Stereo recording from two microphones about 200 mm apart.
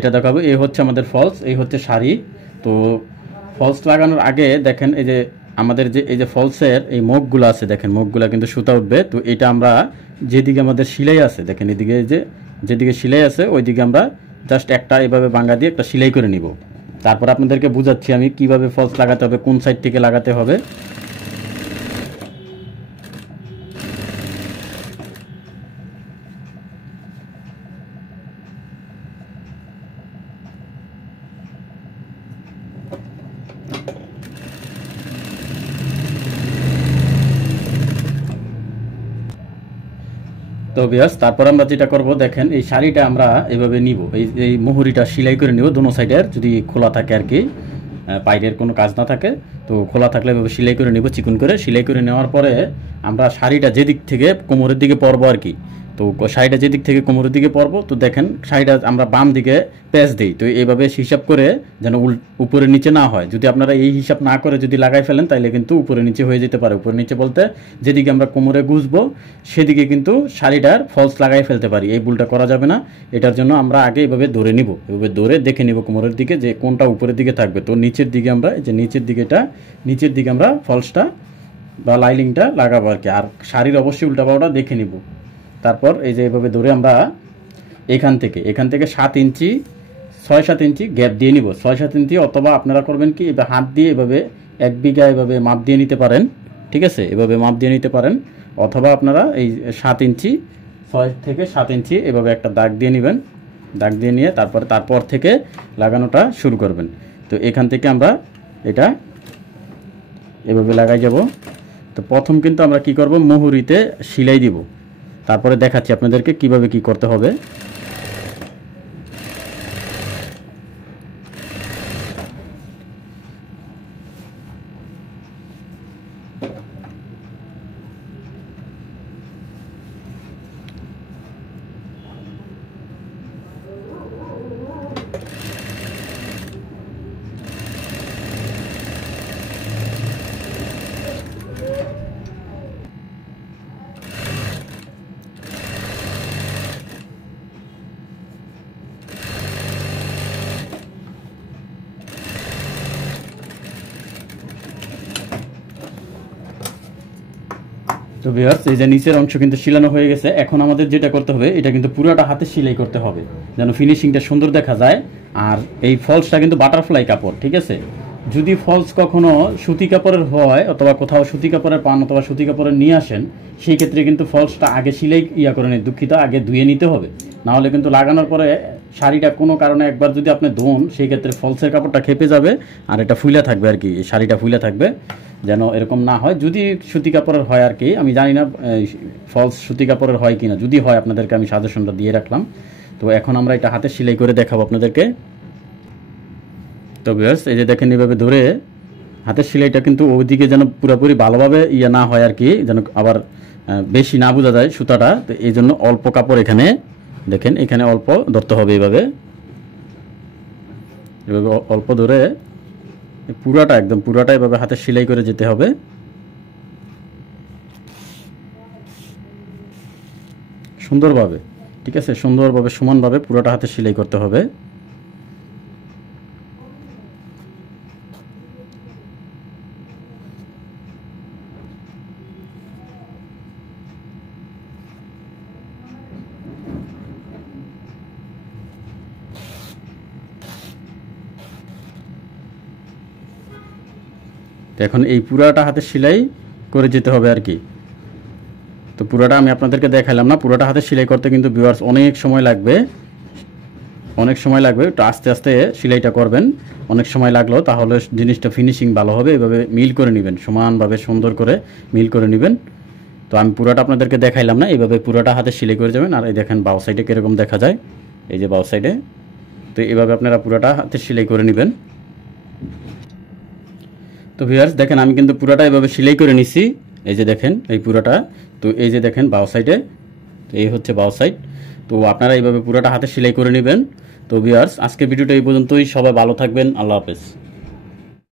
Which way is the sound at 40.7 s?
60° right (ahead or behind).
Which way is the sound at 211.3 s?
60° right (ahead or behind).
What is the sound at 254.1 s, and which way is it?
Speech, 65° right (ahead or behind).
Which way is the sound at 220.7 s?
65° right (ahead or behind).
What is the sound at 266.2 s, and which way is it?
Speech, 60° right (ahead or behind).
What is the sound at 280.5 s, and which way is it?
Speech, 45° right (ahead or behind).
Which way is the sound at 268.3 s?
45° right (ahead or behind).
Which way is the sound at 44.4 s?
60° right (ahead or behind).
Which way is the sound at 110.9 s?
55° right (ahead or behind).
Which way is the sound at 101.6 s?
55° right (ahead or behind).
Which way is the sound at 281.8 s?
60° right (ahead or behind).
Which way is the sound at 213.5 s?
65° right (ahead or behind).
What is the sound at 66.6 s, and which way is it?
Speech, 60° right (ahead or behind).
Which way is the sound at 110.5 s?
55° right (ahead or behind).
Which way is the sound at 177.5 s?
60° right (ahead or behind).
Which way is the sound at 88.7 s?
65° right (ahead or behind).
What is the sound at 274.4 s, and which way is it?
Speech, 60° right (ahead or behind).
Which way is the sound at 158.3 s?
60° right (ahead or behind).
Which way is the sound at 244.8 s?
60° right (ahead or behind).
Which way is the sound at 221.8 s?
60° right (ahead or behind).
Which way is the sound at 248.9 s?
65° right (ahead or behind).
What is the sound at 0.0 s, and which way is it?
Speech, 60° right (ahead or behind).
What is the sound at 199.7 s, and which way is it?
A man's voice, 55° right (ahead or behind).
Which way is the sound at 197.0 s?
60° right (ahead or behind).